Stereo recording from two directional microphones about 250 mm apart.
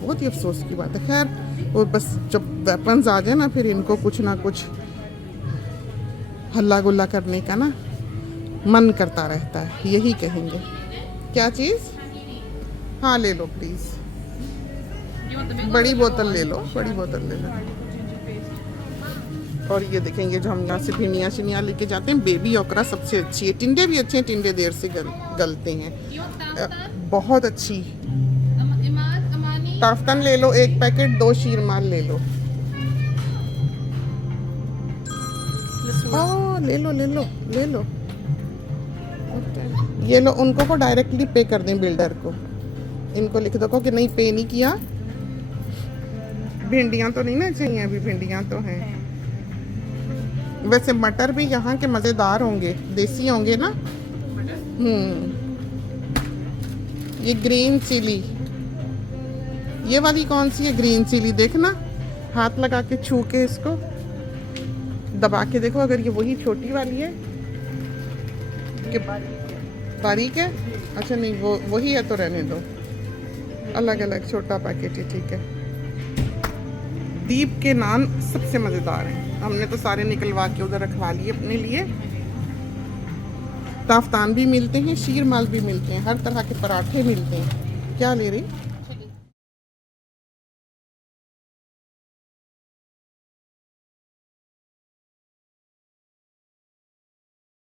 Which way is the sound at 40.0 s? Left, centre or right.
Centre.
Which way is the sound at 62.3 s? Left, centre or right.
Centre.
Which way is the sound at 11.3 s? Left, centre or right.
Left.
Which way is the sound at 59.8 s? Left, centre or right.
Centre.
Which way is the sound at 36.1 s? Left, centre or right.
Centre.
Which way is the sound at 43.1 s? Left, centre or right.
Centre.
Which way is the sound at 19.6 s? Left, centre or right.
Centre.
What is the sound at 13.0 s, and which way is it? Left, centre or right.
Speech, centre.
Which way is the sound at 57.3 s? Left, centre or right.
Centre.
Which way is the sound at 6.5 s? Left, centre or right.
Centre.